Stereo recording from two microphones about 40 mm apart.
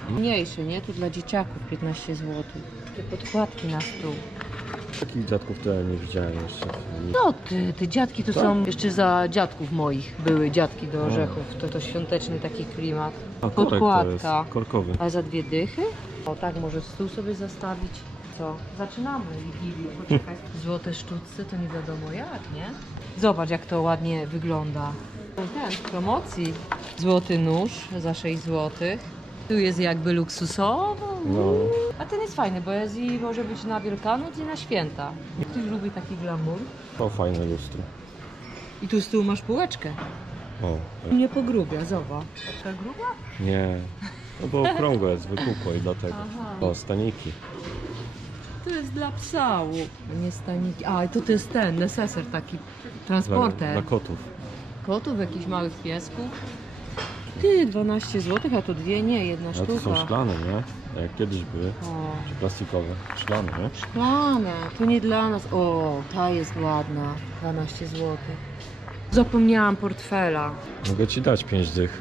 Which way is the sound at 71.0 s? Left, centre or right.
Left.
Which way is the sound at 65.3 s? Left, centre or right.
Left.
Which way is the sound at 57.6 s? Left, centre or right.
Left.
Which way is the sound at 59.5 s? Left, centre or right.
Left.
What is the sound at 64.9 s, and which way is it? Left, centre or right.
Speech, left.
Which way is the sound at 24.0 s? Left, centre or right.
Centre.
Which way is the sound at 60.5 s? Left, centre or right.
Left.